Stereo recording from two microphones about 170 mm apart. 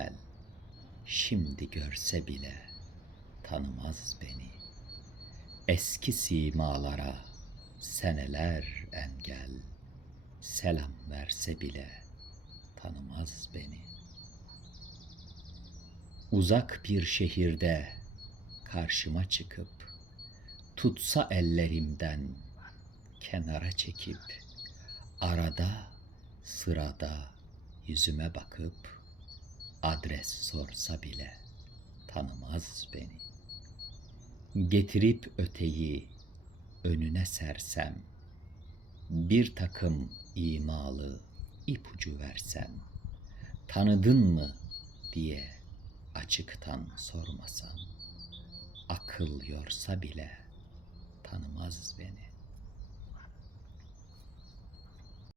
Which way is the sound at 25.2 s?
50° right (ahead or behind).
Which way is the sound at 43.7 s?
50° right (ahead or behind).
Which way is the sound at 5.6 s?
50° right (ahead or behind).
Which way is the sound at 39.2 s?
50° right (ahead or behind).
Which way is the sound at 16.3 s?
50° right (ahead or behind).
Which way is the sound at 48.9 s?
50° right (ahead or behind).